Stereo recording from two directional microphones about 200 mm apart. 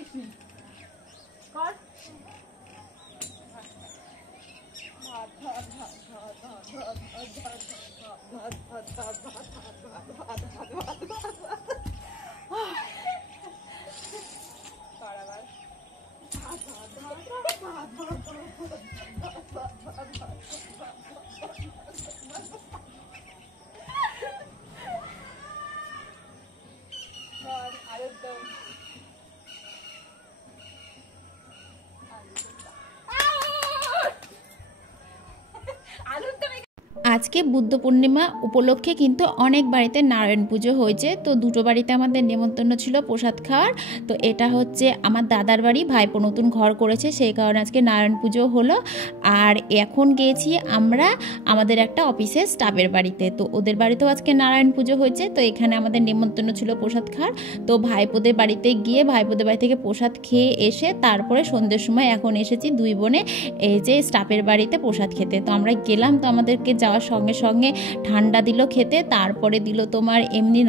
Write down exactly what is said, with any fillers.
কর ভাত ভাত ভাত ভাত ভাত ভাত ভাত ভাত ভাত ভাত ভাত ভাত কারাগার ভাত ভাত ভাত ভাত ভাত ভাত আরেকদম আজকে বুদ্ধ পূর্ণিমা উপলক্ষে কিন্তু অনেক বাড়িতে নারায়ণ পুজো হয়েছে। তো দুটো বাড়িতে আমাদের নেমন্তন্ন ছিল প্রসাদ খাওয়ার। তো এটা হচ্ছে আমার দাদার বাড়ি, ভাইপো নতুন ঘর করেছে সেই কারণে আজকে নারায়ণ পুজো হলো। আর এখন গিয়েছি আমরা আমাদের একটা অফিসের স্টাফের বাড়িতে, তো ওদের বাড়িতেও আজকে নারায়ণ পুজো হয়েছে। তো এখানে আমাদের নেমন্তন্ন ছিল প্রসাদ খাওয়ার। তো ভাইপোদের বাড়িতে গিয়ে ভাইপোদের বাড়ি থেকে প্রসাদ খেয়ে এসে তারপরে সন্ধ্যের সময় এখন এসেছি দুই বোনে এই যে স্টাফের বাড়িতে প্রসাদ খেতে। তো আমরা গেলাম, তো আমাদেরকে যাওয়ার সঙ্গে সঙ্গে ঠান্ডা দিল খেতে, তারপরে দিল তোমার এমনি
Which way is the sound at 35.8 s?
Centre (ahead or behind).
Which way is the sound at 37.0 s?
30° right (ahead or behind).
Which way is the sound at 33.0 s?
10° right (ahead or behind).